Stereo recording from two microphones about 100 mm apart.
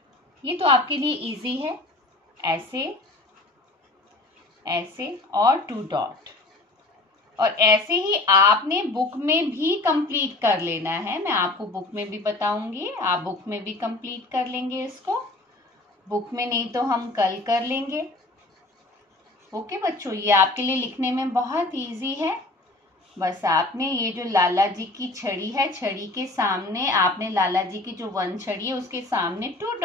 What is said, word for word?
ये तो आपके लिए इजी है, ऐसे ऐसे और टू डॉट, और ऐसे ही आपने बुक में भी कंप्लीट कर लेना है। मैं आपको बुक में भी बताऊंगी, आप बुक में भी कंप्लीट कर लेंगे इसको। बुक में नहीं तो हम कल कर लेंगे। ओके बच्चों, ये आपके लिए लिखने में बहुत इजी है। बस आपने ये जो लाला जी की छड़ी है, छड़ी के सामने आपने लाला जी की जो वन छड़ी है उसके सामने टू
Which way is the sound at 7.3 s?
35° right (ahead or behind).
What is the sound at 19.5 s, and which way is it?
A woman's voice, 30° right (ahead or behind).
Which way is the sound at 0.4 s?
65° right (ahead or behind).